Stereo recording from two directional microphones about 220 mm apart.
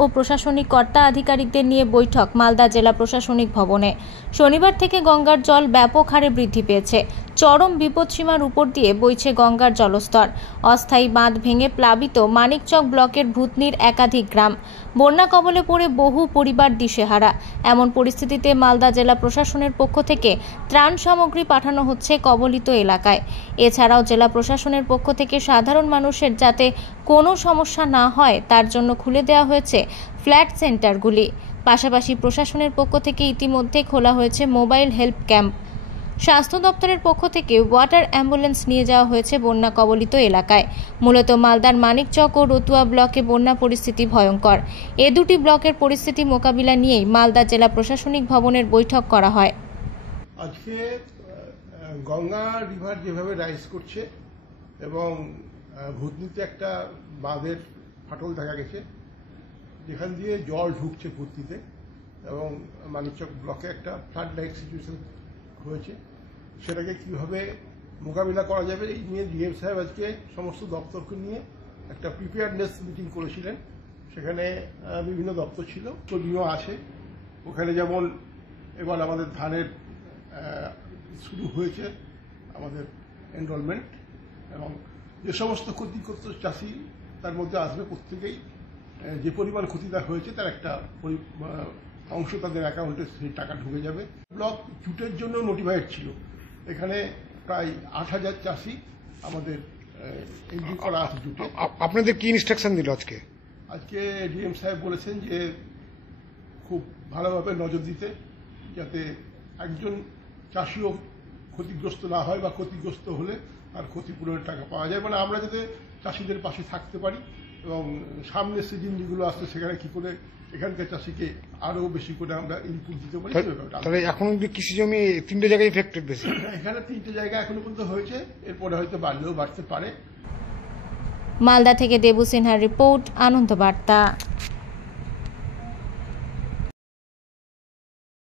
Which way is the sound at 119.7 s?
30° right (ahead or behind).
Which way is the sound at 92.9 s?
30° right (ahead or behind).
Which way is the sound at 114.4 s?
15° right (ahead or behind).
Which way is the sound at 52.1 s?
35° right (ahead or behind).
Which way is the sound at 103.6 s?
30° right (ahead or behind).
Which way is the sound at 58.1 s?
30° right (ahead or behind).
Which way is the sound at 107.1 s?
30° right (ahead or behind).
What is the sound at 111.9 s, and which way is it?
A man's voice, 15° right (ahead or behind).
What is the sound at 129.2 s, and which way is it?
A man's voice, 15° right (ahead or behind).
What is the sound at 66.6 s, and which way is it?
A man's voice, 35° right (ahead or behind).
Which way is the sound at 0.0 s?
25° left (ahead or behind).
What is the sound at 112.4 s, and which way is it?
A man's voice, 30° right (ahead or behind).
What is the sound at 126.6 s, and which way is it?
A man's voice, 30° right (ahead or behind).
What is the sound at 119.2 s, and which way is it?
A man's voice, 15° right (ahead or behind).